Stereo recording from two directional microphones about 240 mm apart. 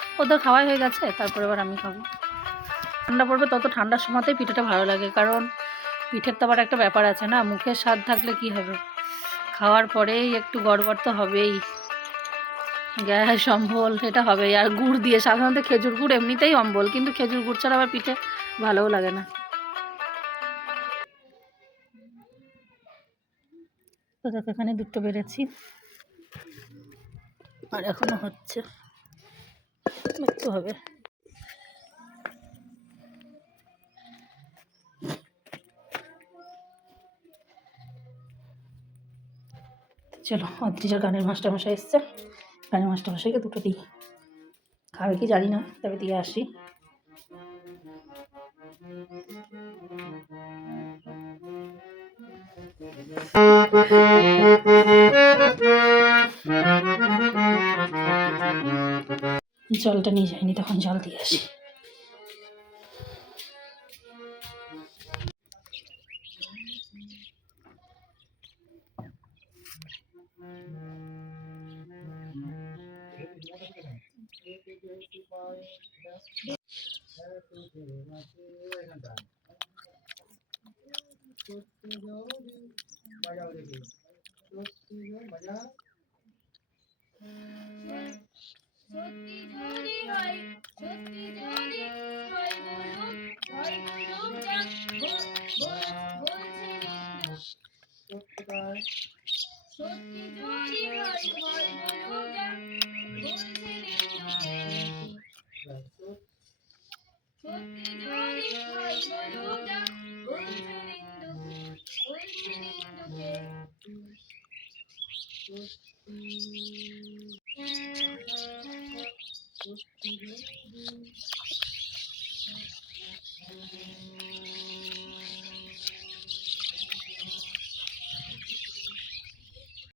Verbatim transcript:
ওদের খাওয়াই হয়ে গেছে, তারপরে এবার আমি খাবো। ঠান্ডা পড়বে তত ঠান্ডার সময়তেই পিঠেটা ভালো লাগে, কারণ পিঠের তো আবার একটা ব্যাপার আছে না, মুখের স্বাদ থাকলে কি হবে, খাওয়ার পরেই একটু গড়বড় তো হবেই, গ্যাস অম্বল এটা হবেই। আর গুড় দিয়ে, সাধারণত খেজুর গুড় এমনিতেই অম্বল, কিন্তু খেজুর গুড় ছাড়া আবার পিঠে ভালোও লাগে না। তো দেখো এখানে দুটো বেড়েছি আর এখনো হচ্ছে, একটু হবে। চলো, অদ্রিজার গানের মাস্টারমশাই এসছে, গানের মাস্টারমশাইকে দুটো দিই, খাবে কি জানি না, তবে দিয়ে আসি। জলটা নিয়ে যায়নি, তখন জল দিয়ে আসি।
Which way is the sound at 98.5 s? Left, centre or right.
Left.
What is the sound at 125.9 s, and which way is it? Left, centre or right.
Bird, centre.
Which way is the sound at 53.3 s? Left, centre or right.
Centre.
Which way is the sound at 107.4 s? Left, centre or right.
Left.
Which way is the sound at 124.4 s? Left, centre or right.
Left.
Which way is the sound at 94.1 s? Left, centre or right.
Left.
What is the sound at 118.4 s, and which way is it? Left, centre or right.
Music, left.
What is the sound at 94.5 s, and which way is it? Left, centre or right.
Music, left.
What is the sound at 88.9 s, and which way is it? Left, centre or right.
Child singing, left.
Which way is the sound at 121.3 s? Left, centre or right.
Centre.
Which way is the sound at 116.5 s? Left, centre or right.
Left.